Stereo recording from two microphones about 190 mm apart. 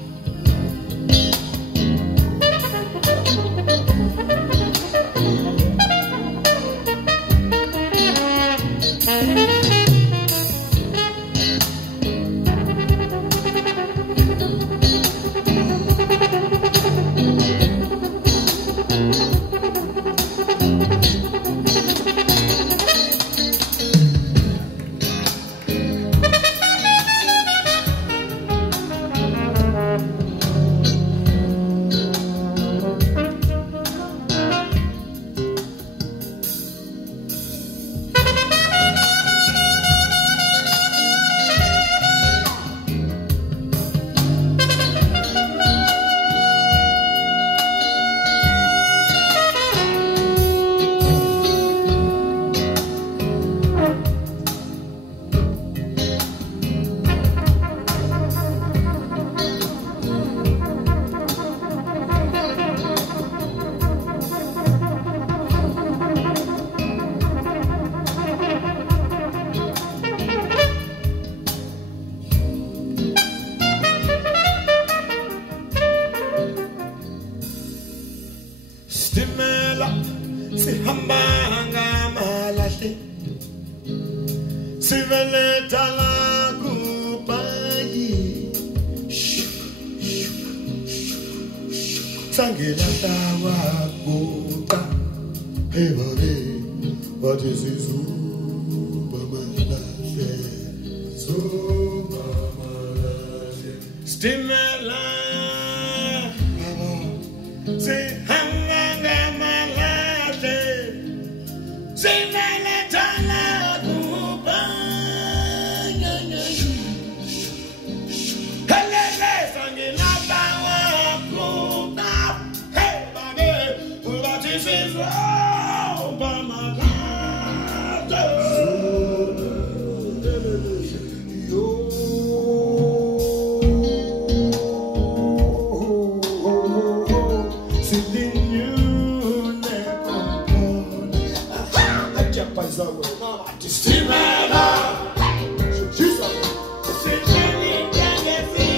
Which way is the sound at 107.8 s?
60° right (ahead or behind).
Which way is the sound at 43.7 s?
50° right (ahead or behind).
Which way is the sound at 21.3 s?
50° right (ahead or behind).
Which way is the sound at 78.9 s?
55° right (ahead or behind).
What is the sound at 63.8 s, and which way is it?
Brass instrument, 55° right (ahead or behind).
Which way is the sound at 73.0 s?
55° right (ahead or behind).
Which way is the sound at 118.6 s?
60° right (ahead or behind).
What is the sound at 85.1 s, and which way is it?
Music, 55° right (ahead or behind).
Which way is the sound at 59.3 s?
60° right (ahead or behind).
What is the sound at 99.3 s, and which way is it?
Music, 55° right (ahead or behind).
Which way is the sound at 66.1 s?
55° right (ahead or behind).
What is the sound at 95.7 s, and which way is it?
Music, 55° right (ahead or behind).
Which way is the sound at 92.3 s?
55° right (ahead or behind).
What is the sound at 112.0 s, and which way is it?
Music, 60° right (ahead or behind).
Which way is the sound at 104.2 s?
55° right (ahead or behind).